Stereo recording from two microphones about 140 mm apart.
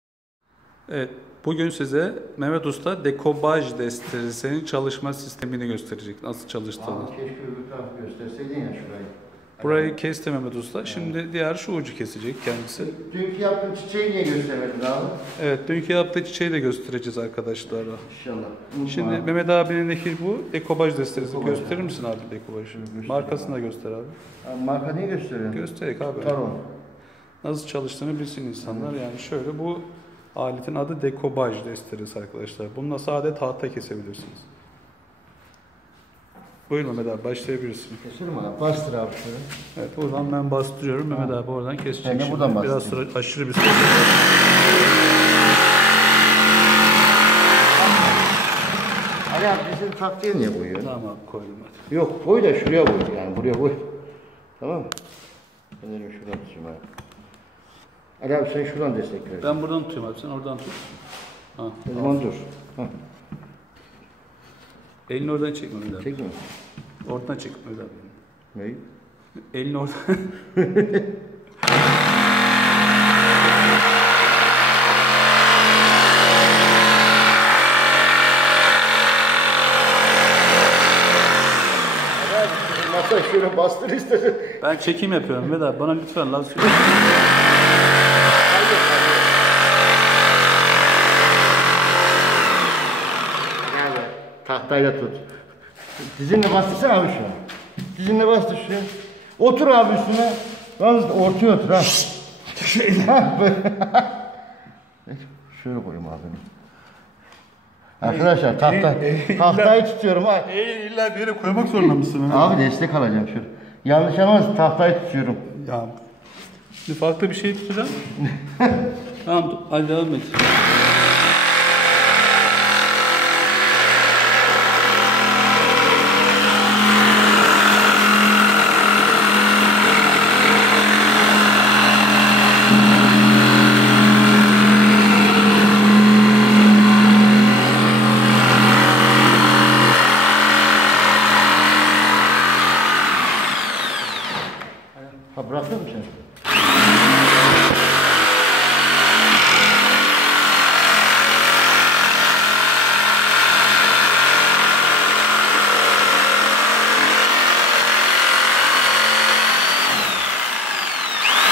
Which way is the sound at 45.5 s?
15° right (ahead or behind).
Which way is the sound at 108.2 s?
40° right (ahead or behind).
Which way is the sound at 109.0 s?
15° right (ahead or behind).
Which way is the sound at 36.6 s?
5° right (ahead or behind).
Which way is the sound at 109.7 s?
55° right (ahead or behind).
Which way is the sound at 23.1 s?
5° right (ahead or behind).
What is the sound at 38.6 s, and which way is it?
A man's voice, 50° right (ahead or behind).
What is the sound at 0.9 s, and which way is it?
A man's voice, centre (ahead or behind).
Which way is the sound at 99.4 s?
45° right (ahead or behind).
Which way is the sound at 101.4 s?
40° right (ahead or behind).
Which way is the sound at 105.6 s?
10° right (ahead or behind).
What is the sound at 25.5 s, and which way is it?
A man's voice, 5° right (ahead or behind).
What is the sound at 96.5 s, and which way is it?
Speech, 40° right (ahead or behind).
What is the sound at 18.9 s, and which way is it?
A man's voice, 5° left (ahead or behind).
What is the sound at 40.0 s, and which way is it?
A man's voice, 25° right (ahead or behind).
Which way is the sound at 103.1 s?
65° right (ahead or behind).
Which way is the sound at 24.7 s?
10° left (ahead or behind).